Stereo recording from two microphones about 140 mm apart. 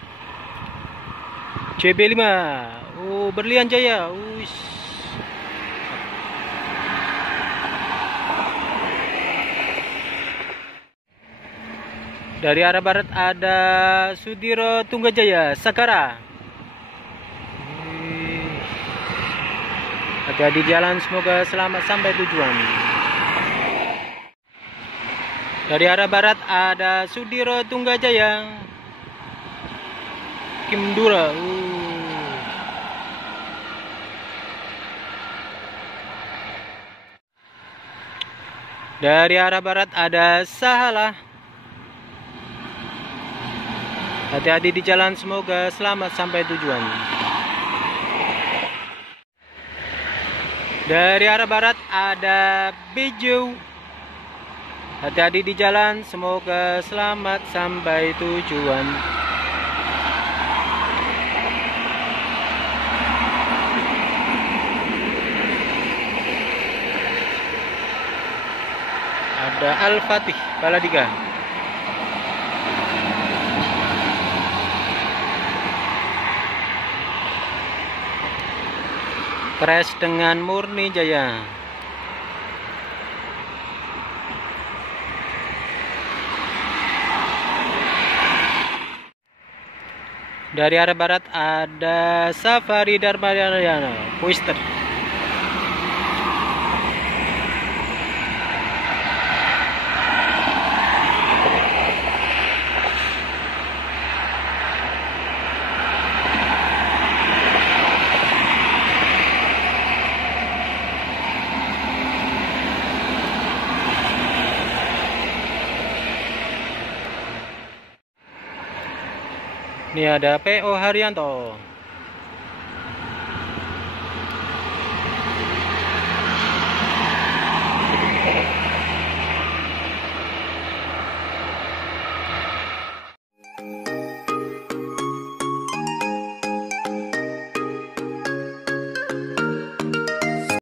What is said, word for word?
C B lima. Oh, Berlian Jaya. Uish. Dari arah barat ada Sudiro Tunggajaya Sakara. Hati-hati di jalan, semoga selamat sampai tujuan. Dari arah barat ada Sudiro Tunggajaya Kimdura. Uh. Dari arah barat ada Sahala. Hati-hati di jalan, semoga selamat sampai tujuan. Dari arah barat ada Bejo. Hati-hati di jalan, semoga selamat sampai tujuan. Ada Al-Fatih Baladiga. Pres dengan Murni Jaya. Dari arah barat ada Safari Dharmayana Puister. Ini ada P O Haryanto.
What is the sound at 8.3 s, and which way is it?
Vehicle, 50° right (ahead or behind).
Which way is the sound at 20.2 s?
Centre (ahead or behind).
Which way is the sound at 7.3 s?
20° right (ahead or behind).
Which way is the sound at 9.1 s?
75° right (ahead or behind).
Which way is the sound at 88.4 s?
5° left (ahead or behind).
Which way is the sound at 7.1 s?
Centre (ahead or behind).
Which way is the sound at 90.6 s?
5° right (ahead or behind).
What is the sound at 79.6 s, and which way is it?
Speech, 5° right (ahead or behind).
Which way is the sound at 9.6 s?
60° right (ahead or behind).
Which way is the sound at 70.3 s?
5° right (ahead or behind).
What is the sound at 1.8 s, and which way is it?
Speech, 10° right (ahead or behind).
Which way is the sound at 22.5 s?
25° right (ahead or behind).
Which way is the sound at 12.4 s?
10° right (ahead or behind).